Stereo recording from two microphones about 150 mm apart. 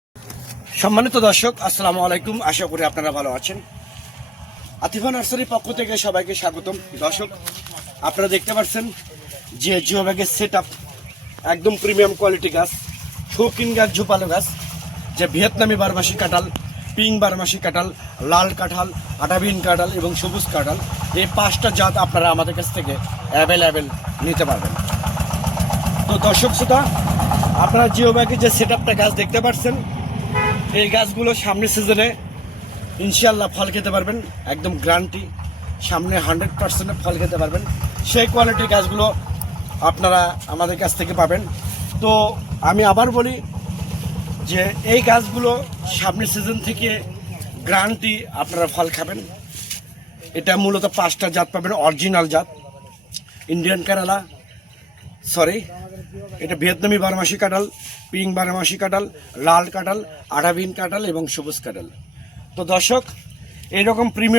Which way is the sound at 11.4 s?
35° left (ahead or behind).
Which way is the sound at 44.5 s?
30° left (ahead or behind).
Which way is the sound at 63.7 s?
10° left (ahead or behind).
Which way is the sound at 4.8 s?
15° left (ahead or behind).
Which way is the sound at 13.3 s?
25° left (ahead or behind).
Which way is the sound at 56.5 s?
20° left (ahead or behind).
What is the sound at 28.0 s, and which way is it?
Speech, 55° left (ahead or behind).